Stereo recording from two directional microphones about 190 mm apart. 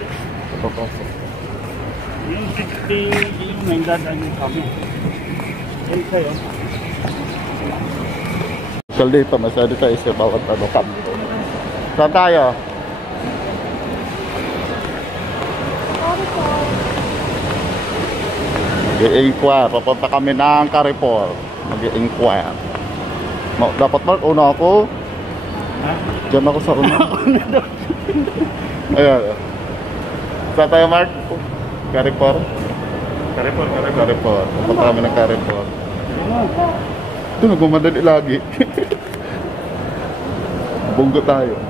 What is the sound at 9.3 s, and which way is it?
Speech, 25° left (ahead or behind).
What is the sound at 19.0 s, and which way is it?
Speech, centre (ahead or behind).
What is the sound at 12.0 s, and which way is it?
Speech, 5° left (ahead or behind).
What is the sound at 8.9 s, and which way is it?
Speech, 10° left (ahead or behind).